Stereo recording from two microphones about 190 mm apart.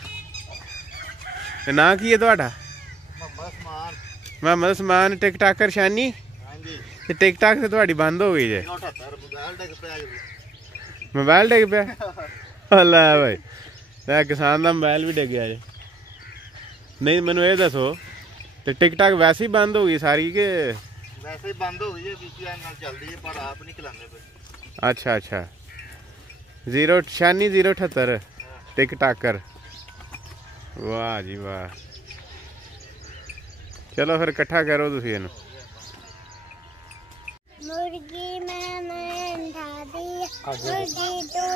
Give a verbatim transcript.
ना की है तुहाडा? मोहम्मद उस्मान। टिकटाकर शानी? टिकटाक तो तुहाडी बंद हो गई जे। मोबाइल डिग पिया? लै भाई किसान का मोबाइल भी डिग गया जे। नहीं मैनू ये दसो तो टिकटाक वैसे ही बंद हो गई सारी के? वैसे ही बंद हो गई है, वीपीएन नाल चलदी है पर आप नहीं चलाने पे। अच्छा अच्छा। जीरो छियानी जीरो अठहत्तर टिकटाकर। वाह जी वाह। चलो फिर इकट्ठा करो तुसीं इहनूं। मुर्गी मैंने अंडा दिया, मुर्गी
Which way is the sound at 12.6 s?
15° right (ahead or behind).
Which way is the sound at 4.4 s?
Centre (ahead or behind).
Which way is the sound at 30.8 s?
10° right (ahead or behind).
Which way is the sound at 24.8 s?
15° right (ahead or behind).